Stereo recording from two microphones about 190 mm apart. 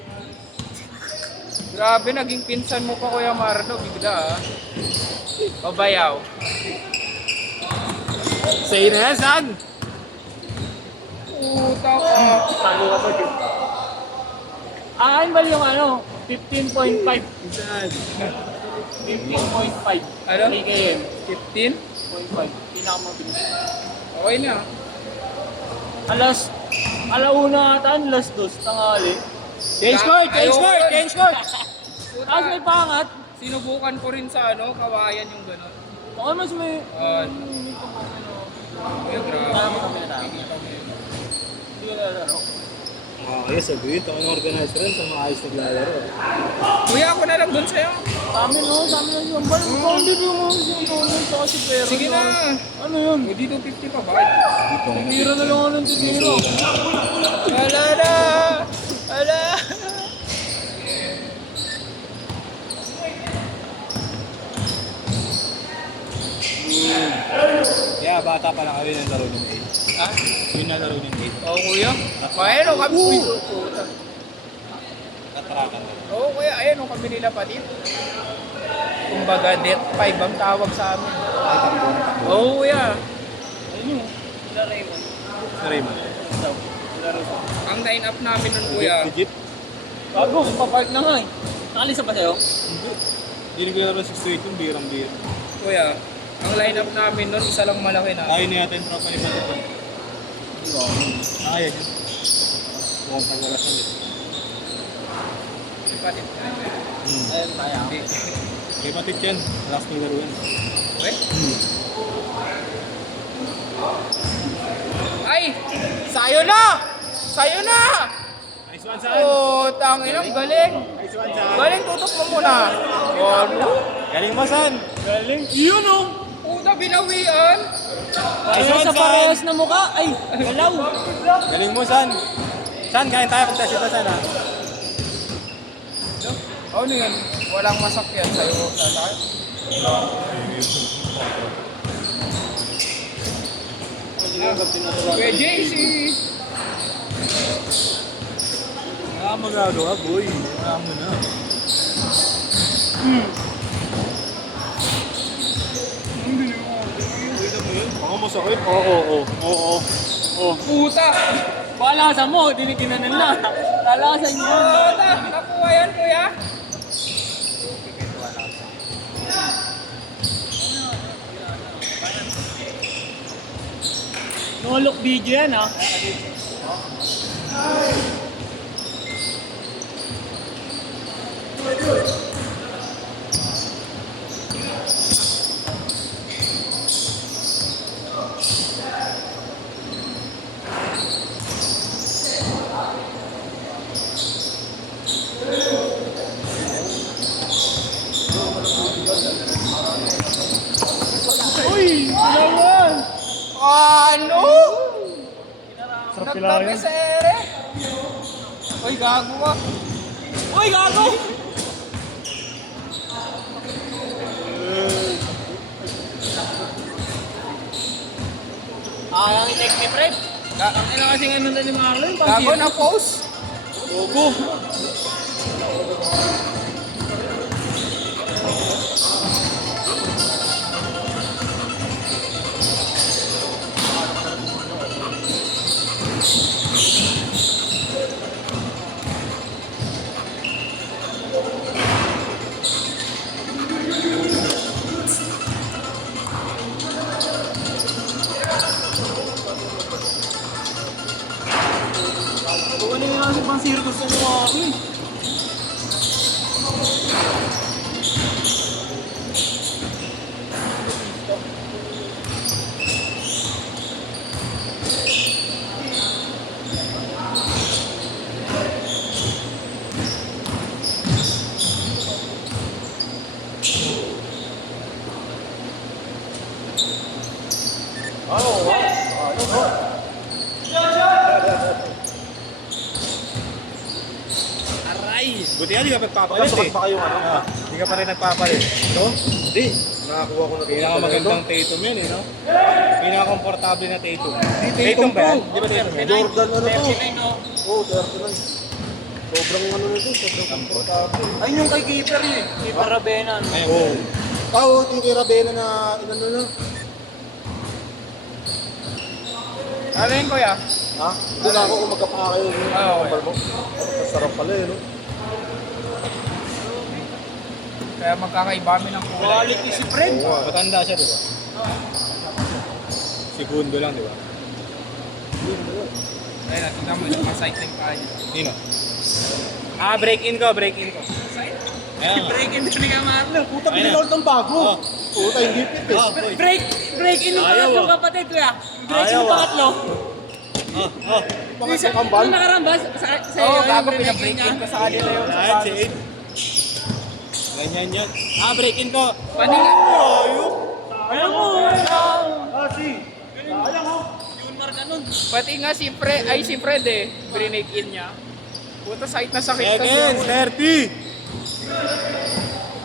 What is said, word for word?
Grabe, naging pinsan mo pa, Kuya Marlo, bigla ah. O bayaw. Say na yan, saan? Puta ka. Tago ka pa, Jun. Akin ba yung ano? fifteen point five. fifteen point five. Ano? K K M. fifteen point five. Pinakamabilis. Okay na. Alas, alauna atan, alas dos, tangali. Change court! Change court! Change court! Tapos may pangat. Sinubukan ko rin sa ano, kawayan yung gano'n. Okay, mas may... Uh, may grabe. Kaya mo kami na tayo. Hindi ko lalaro. Okay, sabihin. Ito ang organizer rin sa mga ayos naglalaro. Kuya, ako na lang dun sa'yo. Sa amin o, sa amin lang yung bal. Hindi mo yung mga tournament sa kasi pera. Sige na. Ano yun? O dito fifty pa ba? Titira na lang ako ng titira. Wala na! Wala! Yeah, bata pa lang kami ng laro ng eight. Ha? Yun na laro ng eight. Oo, kuya. Ayan o kami. Natrakan. Oo, kuya. Ayan o kami nila pati. Kumbaga, death five ang tawag sa amin. Oo, kuya. Ayun o. Sila Raymond. Sila Raymond. Ang line-up namin nun, kuya. Legit? Bago, papark na nga eh. Nakalisa pa sa'yo? Hindi. Hindi ko na rin sa street yung birang-birang. Kuya, ang line-up namin nun, isa lang malaki na. Tayo na yata yung tropa ni Matito. Wow. Nakaya yun. Mukhang pagkalasan din. Si Patit. Hmm. Ayun, kaya. Kay Patit yan. Last ng laro yan. Okay? Hmm. Ay! Sayo na! Sayo na! Nice one, saan? Oh, tangin ang galing. Nice one, saan? Galing, tutok mo muna. Oh, galing mo, saan? Galing. Yun o! Puta, binawian. Ay, sa parehas na mukha. Ay, galaw. Galing mo, San. San, kain tayo pagtasit na, San, ha? Ano yun? Walang masakyan sa'yo sa lahat? Kuya J C! Ah, magagawa, boy. Ah, mo na. Hmm. Ako masakit? Oo, oo, oo, oo. Puta! Palakasan mo, dinitinanan na. Palakasan mo. Puta! Nakuha yan, kuya? No-look video yan, ha? Uy! Naman! Ano? Nagtabi sa ere! Uy, gago ka! Uy, gago! Ayaw i-take me, Fred. Ang ina kasing ano na ni Marlon. Gago na pose. Gogo. Pang circus na mga ako eh. Oh, wow. Buti nga, di ka nagpapalit eh. Pa kayong, ano, ah. Di ka pa rin nagpapalit. No? Hindi. Nakakuha ko na Tatum. Pinakamagandang Tatum yan eh, no? Pinakakomportable na Tatum. Tatum ba yan? Di ba Tatum? Jordan ano to? Oo, oh, thirty-nine. Sobrang ano nito, sobrang komportable. Ayun yung kay keeper eh. Keeper Ravena. Oo. Oo, yung kay Ravena na inano na. Ano yun kuya? Ha? Doon ako kung magkapakayo yung kapal mo. Sarap pala eh, no? Kaya magkakaiba kami ng kulay. Quality si Fred. Oo, matanda siya, di ba? Segundo lang, di ba? Ayun, natignan mo, yung cycling pa niya. Nino? Ah, break-in ko, break-in ko. Break-in din ka, Marlo. Puta, pinilord ng bago. Puta, hindi fit eh. Break! Break-in yung pangatlo, kapatid, kuya. Break-in yung pangatlo. Oh, oh. Pangatlo kambal? Ano nakarambas? Oo, gago, pinabreak-in ko sa kanila yung sapatos. Ganyan yan. Ah, break-in ko. Paningan mo. Ayan mo. Ah, si. Ayan mo. Yun marka nun. Pati nga si Fred, ay si Fred eh. Break-in niya. Puta, sakit na sakit. Seconds, thirty.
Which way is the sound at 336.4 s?
55° right (ahead or behind).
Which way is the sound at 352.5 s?
45° left (ahead or behind).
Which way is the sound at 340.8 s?
35° right (ahead or behind).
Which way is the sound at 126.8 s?
65° left (ahead or behind).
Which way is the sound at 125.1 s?
30° right (ahead or behind).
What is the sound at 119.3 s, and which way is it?
Speech, 10° right (ahead or behind).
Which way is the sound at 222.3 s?
15° right (ahead or behind).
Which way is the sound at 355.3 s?
5° right (ahead or behind).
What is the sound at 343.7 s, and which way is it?
Speech, 10° right (ahead or behind).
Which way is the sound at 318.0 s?
5° right (ahead or behind).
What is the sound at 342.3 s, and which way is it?
Speech, 55° right (ahead or behind).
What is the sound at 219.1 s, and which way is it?
Speech, 35° right (ahead or behind).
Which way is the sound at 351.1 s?
10° right (ahead or behind).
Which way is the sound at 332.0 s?
30° right (ahead or behind).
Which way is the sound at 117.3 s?
10° right (ahead or behind).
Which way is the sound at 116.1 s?
15° left (ahead or behind).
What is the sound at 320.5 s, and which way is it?
Speech, 35° left (ahead or behind).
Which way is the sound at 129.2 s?
25° right (ahead or behind).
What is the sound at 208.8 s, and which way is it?
Speech, 20° right (ahead or behind).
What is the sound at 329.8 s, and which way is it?
A man's voice, 5° left (ahead or behind).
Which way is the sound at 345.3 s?
50° right (ahead or behind).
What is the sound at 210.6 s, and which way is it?
Speech, 35° right (ahead or behind).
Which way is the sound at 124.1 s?
15° left (ahead or behind).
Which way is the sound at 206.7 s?
15° right (ahead or behind).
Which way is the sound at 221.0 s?
55° right (ahead or behind).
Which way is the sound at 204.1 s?
20° right (ahead or behind).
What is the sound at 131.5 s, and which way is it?
A woman's voice, 20° left (ahead or behind).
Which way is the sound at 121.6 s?
10° right (ahead or behind).